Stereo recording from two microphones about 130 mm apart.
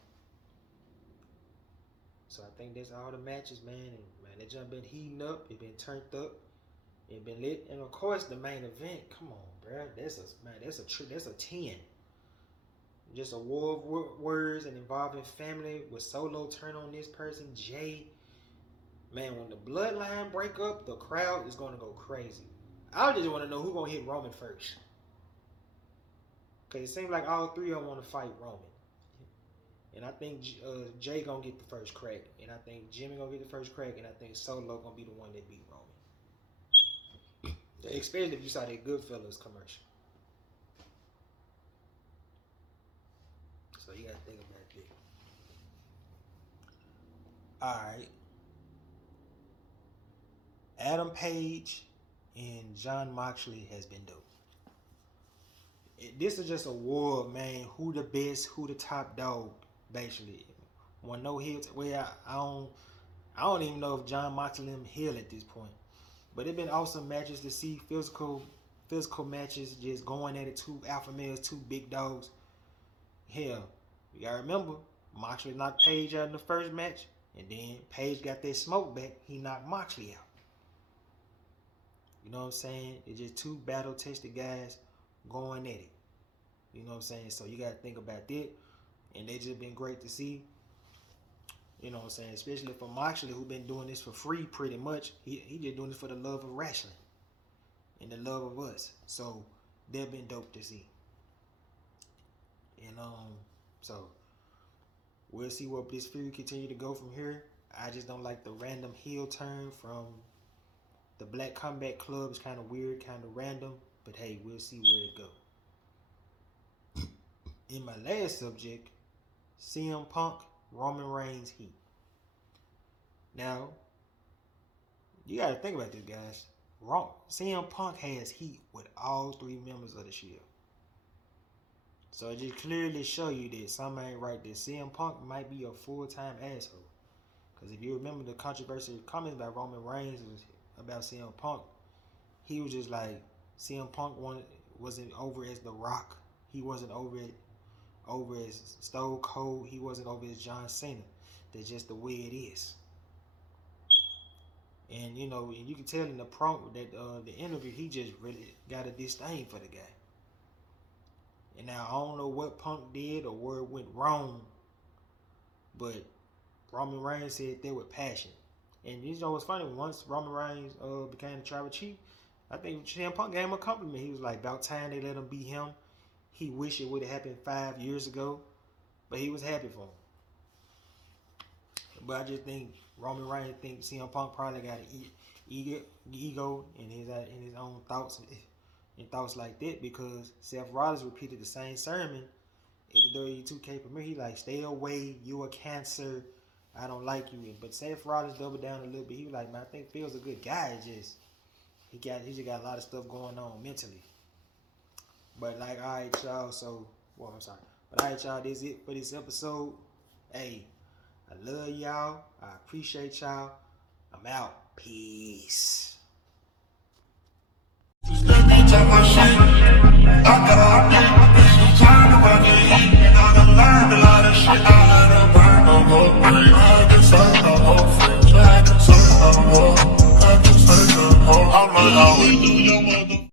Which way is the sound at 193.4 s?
20° left (ahead or behind).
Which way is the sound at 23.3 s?
15° left (ahead or behind).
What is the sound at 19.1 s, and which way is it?
A man's voice, 10° left (ahead or behind).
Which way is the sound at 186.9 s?
20° left (ahead or behind).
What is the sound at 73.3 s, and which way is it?
Speech, 20° left (ahead or behind).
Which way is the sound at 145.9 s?
20° left (ahead or behind).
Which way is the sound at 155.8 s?
20° left (ahead or behind).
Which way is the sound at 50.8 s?
25° left (ahead or behind).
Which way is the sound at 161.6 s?
15° left (ahead or behind).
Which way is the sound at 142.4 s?
15° left (ahead or behind).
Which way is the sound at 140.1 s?
20° left (ahead or behind).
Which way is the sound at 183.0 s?
20° left (ahead or behind).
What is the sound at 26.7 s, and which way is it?
Speech, 10° left (ahead or behind).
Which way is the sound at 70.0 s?
20° left (ahead or behind).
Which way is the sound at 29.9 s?
10° left (ahead or behind).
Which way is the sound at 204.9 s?
25° left (ahead or behind).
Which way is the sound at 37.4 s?
10° left (ahead or behind).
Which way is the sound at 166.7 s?
20° left (ahead or behind).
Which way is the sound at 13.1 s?
15° left (ahead or behind).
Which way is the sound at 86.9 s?
20° left (ahead or behind).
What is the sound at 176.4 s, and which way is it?
Speech, 20° left (ahead or behind).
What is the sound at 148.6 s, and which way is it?
Speech, 20° left (ahead or behind).